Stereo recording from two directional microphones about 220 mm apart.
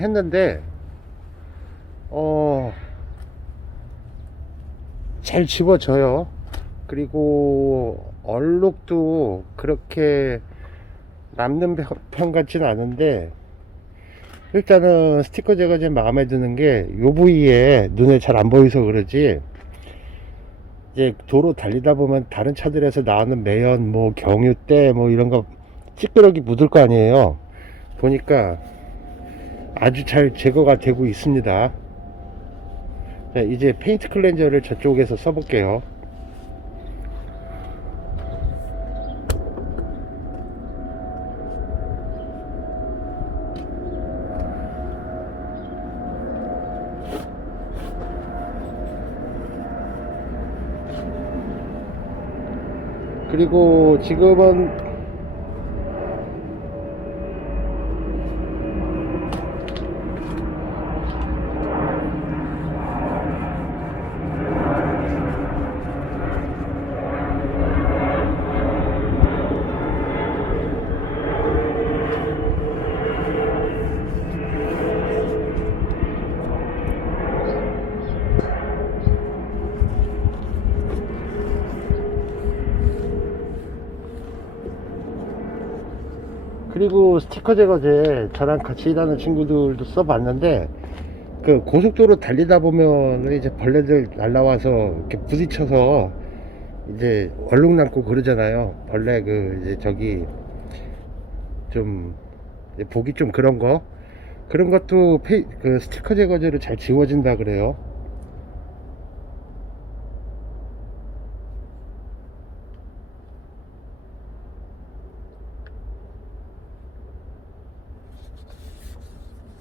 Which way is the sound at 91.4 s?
50° right (ahead or behind).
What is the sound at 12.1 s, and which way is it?
Speech, 35° right (ahead or behind).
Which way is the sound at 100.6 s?
50° right (ahead or behind).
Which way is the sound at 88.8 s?
25° right (ahead or behind).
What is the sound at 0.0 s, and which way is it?
Speech, centre (ahead or behind).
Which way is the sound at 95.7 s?
45° right (ahead or behind).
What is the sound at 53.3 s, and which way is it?
Speech, 45° right (ahead or behind).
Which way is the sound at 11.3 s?
10° right (ahead or behind).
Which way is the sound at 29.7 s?
45° right (ahead or behind).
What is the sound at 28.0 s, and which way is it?
Speech, 45° right (ahead or behind).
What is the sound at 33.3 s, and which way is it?
Speech, 35° right (ahead or behind).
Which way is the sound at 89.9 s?
20° right (ahead or behind).